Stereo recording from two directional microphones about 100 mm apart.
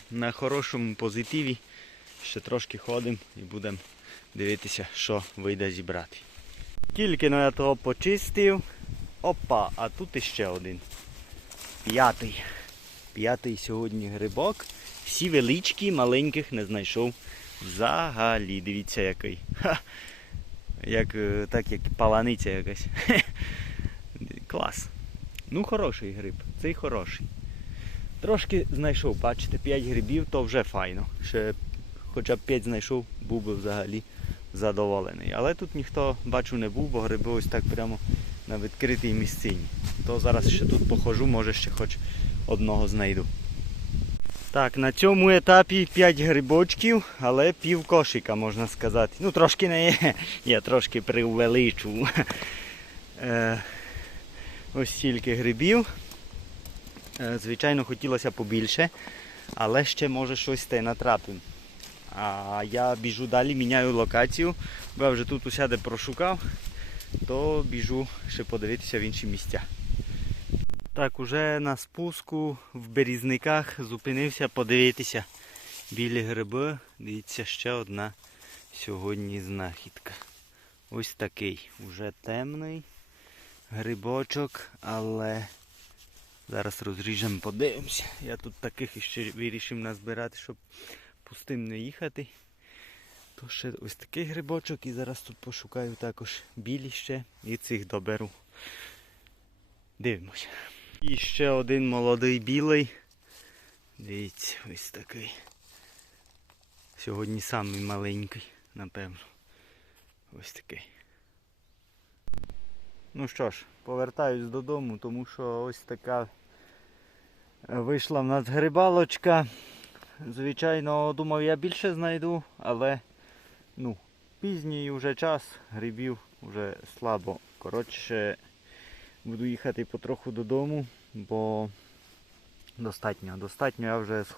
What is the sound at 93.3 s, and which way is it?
Speech, 50° left (ahead or behind).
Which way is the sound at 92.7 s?
20° left (ahead or behind).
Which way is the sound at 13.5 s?
55° left (ahead or behind).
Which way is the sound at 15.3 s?
5° left (ahead or behind).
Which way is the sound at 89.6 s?
15° left (ahead or behind).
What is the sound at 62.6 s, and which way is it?
Speech, 50° left (ahead or behind).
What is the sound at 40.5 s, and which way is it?
Speech, 70° left (ahead or behind).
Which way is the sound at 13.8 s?
40° left (ahead or behind).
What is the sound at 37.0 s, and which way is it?
Speech, 30° left (ahead or behind).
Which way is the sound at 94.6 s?
75° left (ahead or behind).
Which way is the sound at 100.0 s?
5° right (ahead or behind).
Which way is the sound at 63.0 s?
75° left (ahead or behind).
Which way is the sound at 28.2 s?
20° right (ahead or behind).